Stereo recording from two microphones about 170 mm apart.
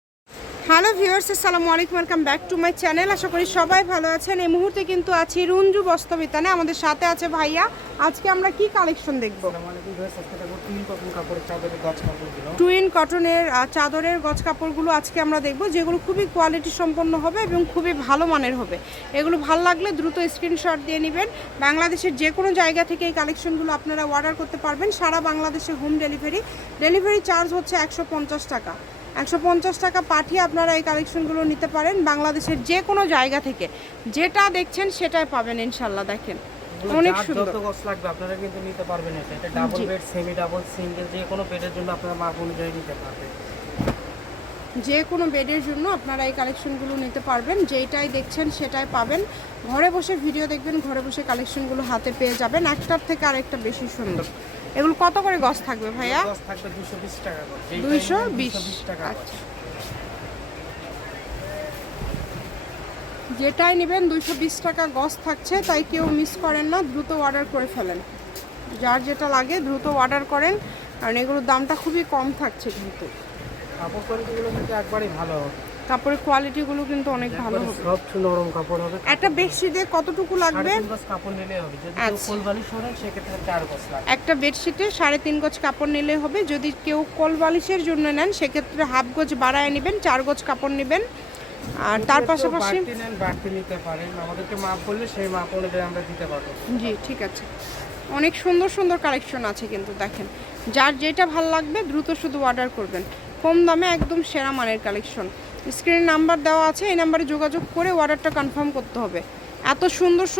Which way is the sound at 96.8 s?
5° left (ahead or behind).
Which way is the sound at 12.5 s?
10° left (ahead or behind).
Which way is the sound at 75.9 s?
10° left (ahead or behind).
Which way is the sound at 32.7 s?
Centre (ahead or behind).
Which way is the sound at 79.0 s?
10° left (ahead or behind).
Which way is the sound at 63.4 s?
25° left (ahead or behind).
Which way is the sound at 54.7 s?
10° right (ahead or behind).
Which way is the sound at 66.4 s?
25° left (ahead or behind).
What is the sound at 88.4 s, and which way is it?
Speech, centre (ahead or behind).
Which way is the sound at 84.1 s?
5° left (ahead or behind).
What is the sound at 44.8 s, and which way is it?
Speech, 20° left (ahead or behind).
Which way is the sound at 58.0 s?
5° left (ahead or behind).